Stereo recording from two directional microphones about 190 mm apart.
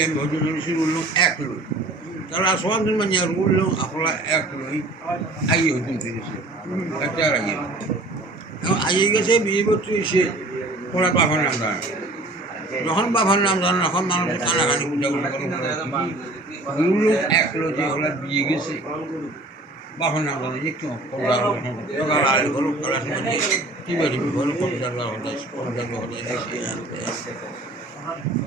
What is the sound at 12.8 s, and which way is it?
A man's voice, 25° left (ahead or behind).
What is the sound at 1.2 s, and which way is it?
A man's voice, 25° left (ahead or behind).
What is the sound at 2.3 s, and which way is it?
A man's voice, 25° left (ahead or behind).